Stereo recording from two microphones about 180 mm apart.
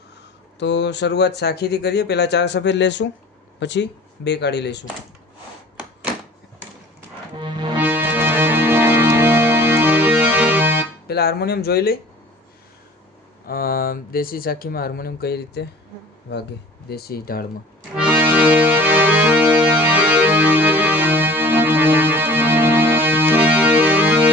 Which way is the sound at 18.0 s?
10° right (ahead or behind).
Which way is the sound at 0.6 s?
75° left (ahead or behind).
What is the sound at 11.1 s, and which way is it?
Speech, 65° left (ahead or behind).